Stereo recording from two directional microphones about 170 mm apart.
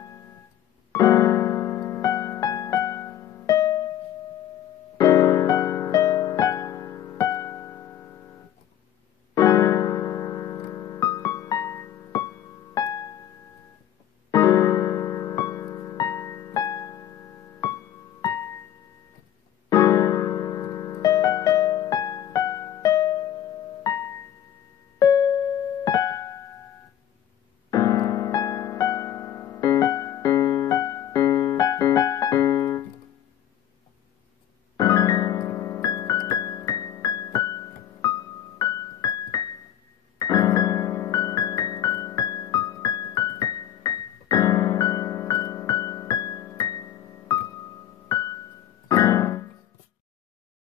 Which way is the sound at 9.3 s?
20° left (ahead or behind).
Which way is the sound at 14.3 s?
20° left (ahead or behind).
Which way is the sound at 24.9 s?
20° left (ahead or behind).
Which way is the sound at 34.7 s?
20° left (ahead or behind).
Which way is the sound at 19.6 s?
20° left (ahead or behind).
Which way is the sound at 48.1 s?
20° left (ahead or behind).